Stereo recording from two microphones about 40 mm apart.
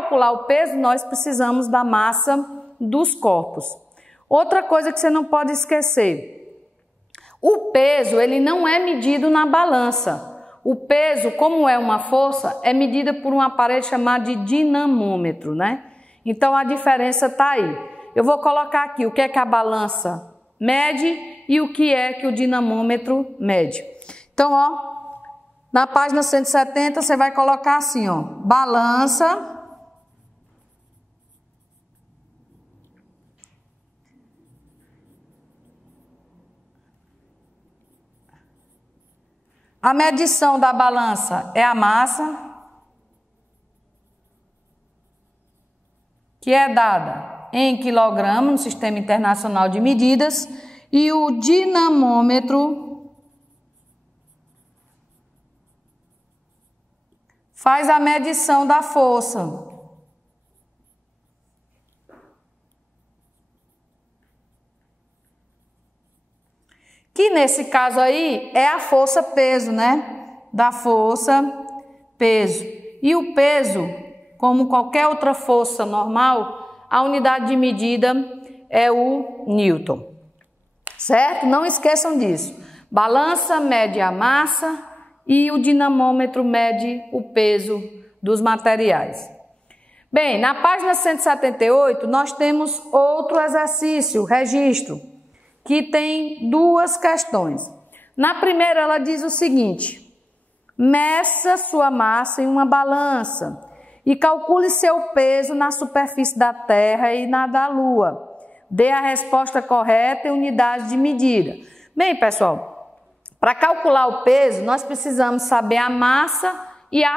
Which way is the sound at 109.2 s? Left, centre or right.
Left.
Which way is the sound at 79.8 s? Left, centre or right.
Centre.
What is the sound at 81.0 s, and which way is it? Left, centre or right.
A woman's voice, left.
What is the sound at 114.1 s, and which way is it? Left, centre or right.
A woman's voice, centre.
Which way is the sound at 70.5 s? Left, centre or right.
Centre.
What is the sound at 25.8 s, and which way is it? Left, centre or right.
A woman's voice, centre.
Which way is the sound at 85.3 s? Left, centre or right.
Left.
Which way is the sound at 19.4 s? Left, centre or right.
Centre.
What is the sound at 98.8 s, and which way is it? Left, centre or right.
A woman's voice, left.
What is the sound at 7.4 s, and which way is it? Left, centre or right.
A woman's voice, left.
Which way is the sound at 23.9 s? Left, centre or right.
Left.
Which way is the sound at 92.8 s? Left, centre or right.
Right.